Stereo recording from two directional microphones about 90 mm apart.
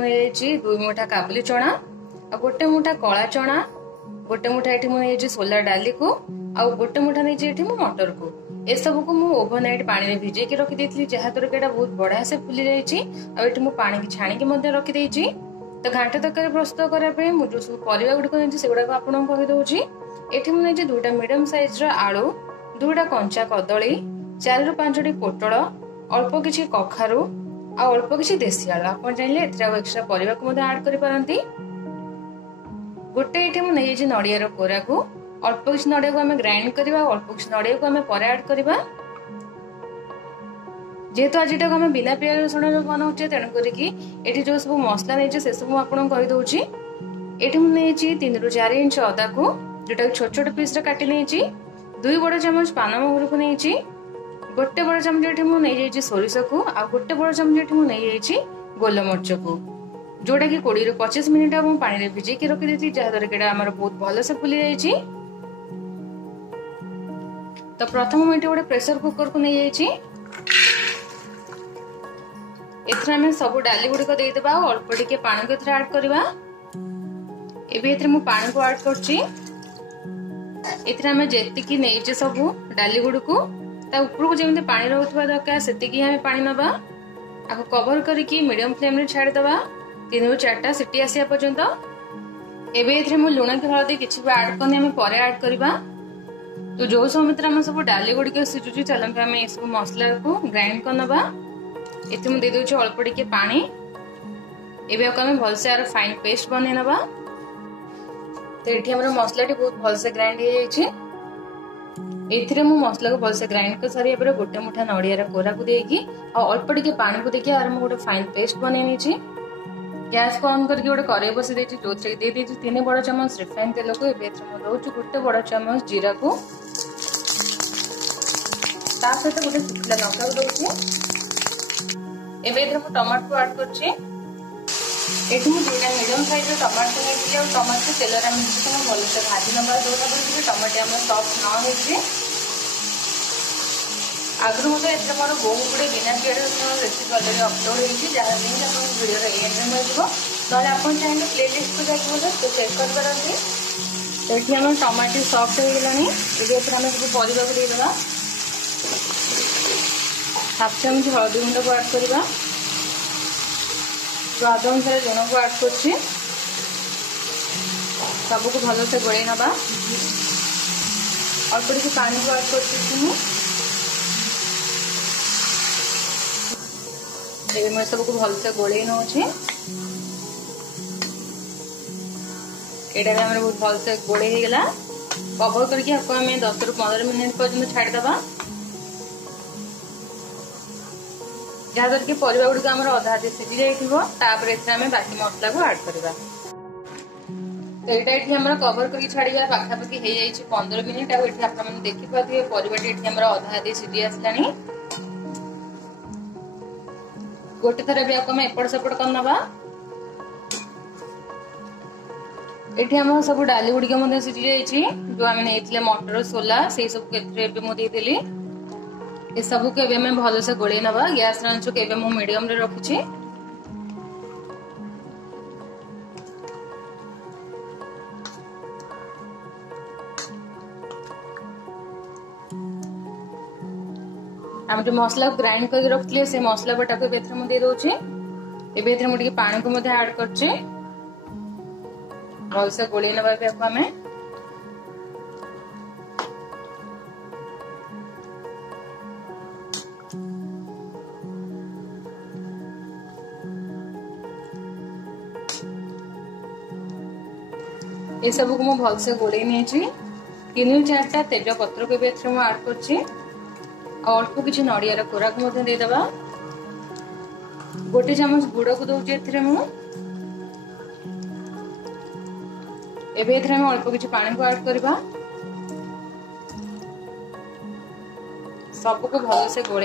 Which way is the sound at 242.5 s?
35° left (ahead or behind).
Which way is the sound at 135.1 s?
30° left (ahead or behind).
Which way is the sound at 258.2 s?
40° left (ahead or behind).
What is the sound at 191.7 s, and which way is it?
Speech, 30° left (ahead or behind).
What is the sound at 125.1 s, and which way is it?
A woman's voice, 40° left (ahead or behind).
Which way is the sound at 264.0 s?
55° left (ahead or behind).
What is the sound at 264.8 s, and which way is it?
Speech, 60° left (ahead or behind).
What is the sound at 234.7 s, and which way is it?
A woman's voice, 35° left (ahead or behind).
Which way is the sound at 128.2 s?
35° left (ahead or behind).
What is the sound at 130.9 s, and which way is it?
Music, 30° left (ahead or behind).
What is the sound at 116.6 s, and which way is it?
A woman's voice, 40° left (ahead or behind).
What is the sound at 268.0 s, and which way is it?
A woman's voice, 35° left (ahead or behind).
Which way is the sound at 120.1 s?
30° left (ahead or behind).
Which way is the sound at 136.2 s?
30° left (ahead or behind).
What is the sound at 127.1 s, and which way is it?
Music, 35° left (ahead or behind).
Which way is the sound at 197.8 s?
35° left (ahead or behind).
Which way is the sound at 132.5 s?
25° left (ahead or behind).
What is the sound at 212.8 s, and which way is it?
A woman's voice, 35° left (ahead or behind).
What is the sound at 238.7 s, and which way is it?
A woman's voice, 40° left (ahead or behind).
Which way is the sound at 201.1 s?
40° left (ahead or behind).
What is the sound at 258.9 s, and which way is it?
A woman's voice, 55° left (ahead or behind).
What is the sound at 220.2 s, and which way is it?
A woman's voice, 50° left (ahead or behind).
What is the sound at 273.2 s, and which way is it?
A woman's voice, 50° left (ahead or behind).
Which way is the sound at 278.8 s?
50° left (ahead or behind).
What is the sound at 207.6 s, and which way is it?
Speech, 45° left (ahead or behind).